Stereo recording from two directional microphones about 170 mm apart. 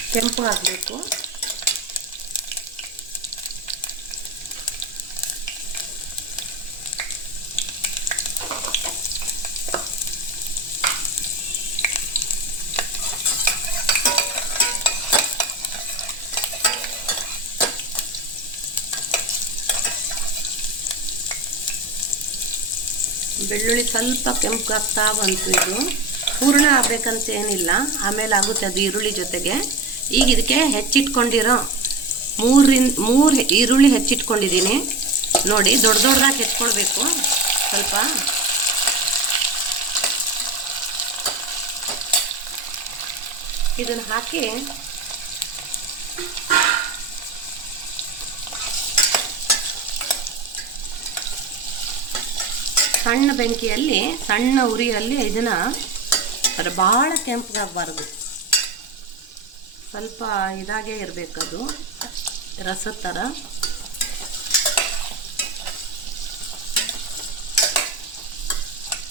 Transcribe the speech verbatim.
ಕೆಂಪು ಆಗಬೇಕು. ಬೆಳ್ಳುಳ್ಳಿ ಸ್ವಲ್ಪ ಕೆಂಪಾಗ್ತಾ ಬಂತು. ಇದು ಪೂರ್ಣ ಆಗಬೇಕಂತ ಏನಿಲ್ಲ, ಆಮೇಲೆ ಆಗುತ್ತೆ ಅದು ಈರುಳ್ಳಿ ಜೊತೆಗೆ. ಈಗ ಇದಕ್ಕೆ ಹೆಚ್ಚಿಟ್ಕೊಂಡಿರೋ ಮೂರಿಂದ ಮೂರು ಈರುಳ್ಳಿ ಹೆಚ್ಚಿಟ್ಕೊಂಡಿದ್ದೀನಿ ನೋಡಿ. ದೊಡ್ಡ ದೊಡ್ಡದಾಗಿ ಹೆಚ್ಚಿಕೊಳ್ಬೇಕು ಸ್ವಲ್ಪ. ಇದನ್ನು ಹಾಕಿ ಸಣ್ಣ ಬೆಂಕಿಯಲ್ಲಿ ಸಣ್ಣ ಉರಿಯಲ್ಲಿ ಇದನ್ನು ಭಾಳ ಕೆಂಪಗಾಗಬಾರ್ದು, ಸ್ವಲ್ಪ ಇದಾಗೇ ಇರಬೇಕದು ರಸದ ಥರ.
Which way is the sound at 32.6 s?
45° left (ahead or behind).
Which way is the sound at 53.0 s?
70° left (ahead or behind).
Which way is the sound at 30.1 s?
55° left (ahead or behind).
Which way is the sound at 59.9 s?
75° left (ahead or behind).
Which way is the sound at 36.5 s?
30° left (ahead or behind).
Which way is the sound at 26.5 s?
55° left (ahead or behind).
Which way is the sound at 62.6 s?
80° left.